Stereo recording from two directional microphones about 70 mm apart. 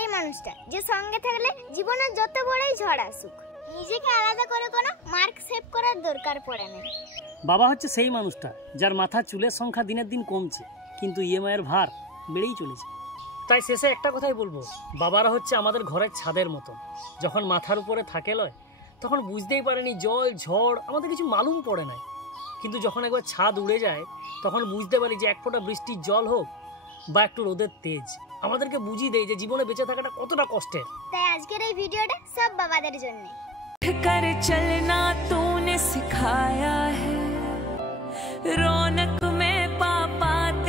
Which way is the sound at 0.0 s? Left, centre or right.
Left.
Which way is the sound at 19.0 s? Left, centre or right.
Left.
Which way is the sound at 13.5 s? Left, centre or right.
Left.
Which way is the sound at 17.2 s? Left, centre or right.
Left.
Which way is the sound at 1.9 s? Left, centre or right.
Left.